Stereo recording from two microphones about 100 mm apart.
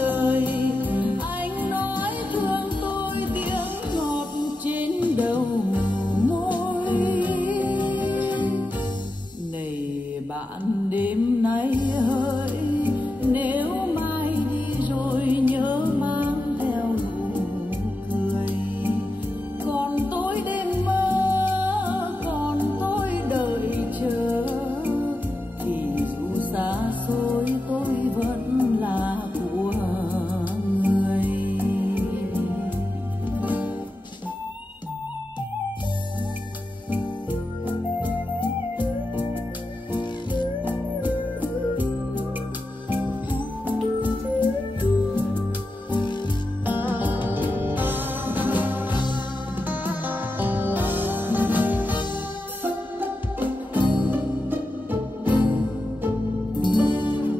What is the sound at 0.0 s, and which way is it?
Music, 20° right (ahead or behind).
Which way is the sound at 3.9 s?
50° left (ahead or behind).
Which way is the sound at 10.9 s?
15° right (ahead or behind).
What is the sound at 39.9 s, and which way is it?
Music, 50° left (ahead or behind).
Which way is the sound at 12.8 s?
15° right (ahead or behind).